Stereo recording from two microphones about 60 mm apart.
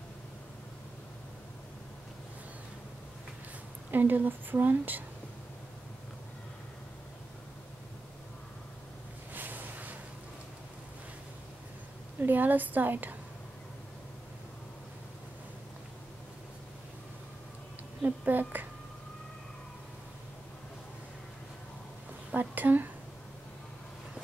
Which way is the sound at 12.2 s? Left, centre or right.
Right.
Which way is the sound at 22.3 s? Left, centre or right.
Right.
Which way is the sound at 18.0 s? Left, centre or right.
Right.